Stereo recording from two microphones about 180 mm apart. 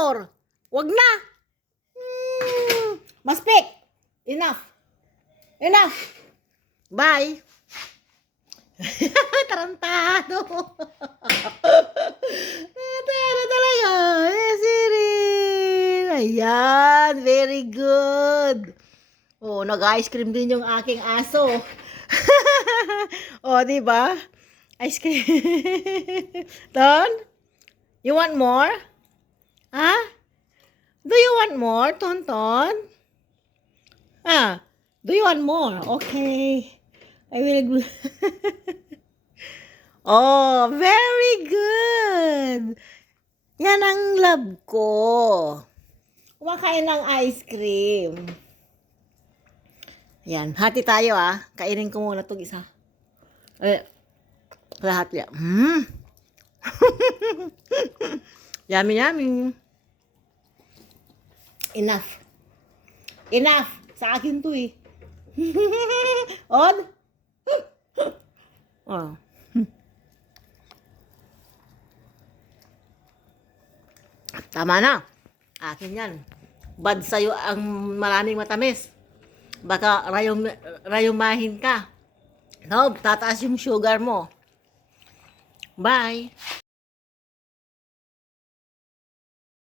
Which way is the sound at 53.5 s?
50° right (ahead or behind).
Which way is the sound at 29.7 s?
5° right (ahead or behind).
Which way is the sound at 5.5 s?
50° right (ahead or behind).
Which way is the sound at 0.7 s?
30° right (ahead or behind).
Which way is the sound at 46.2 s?
40° right (ahead or behind).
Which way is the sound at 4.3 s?
45° right (ahead or behind).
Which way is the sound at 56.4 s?
20° right (ahead or behind).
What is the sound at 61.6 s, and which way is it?
A woman's voice, 40° right (ahead or behind).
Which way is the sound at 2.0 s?
40° right (ahead or behind).